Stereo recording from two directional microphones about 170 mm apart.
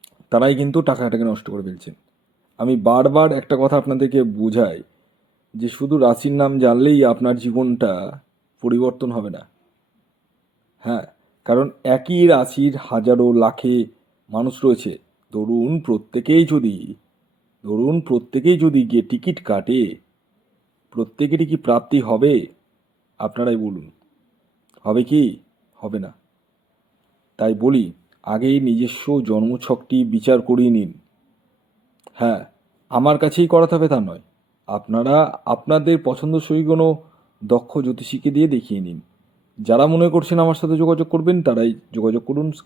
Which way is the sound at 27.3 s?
30° right (ahead or behind).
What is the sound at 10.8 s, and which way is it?
Speech, 30° right (ahead or behind).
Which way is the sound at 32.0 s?
35° right (ahead or behind).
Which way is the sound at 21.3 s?
35° right (ahead or behind).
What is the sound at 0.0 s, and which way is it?
Speech, 30° right (ahead or behind).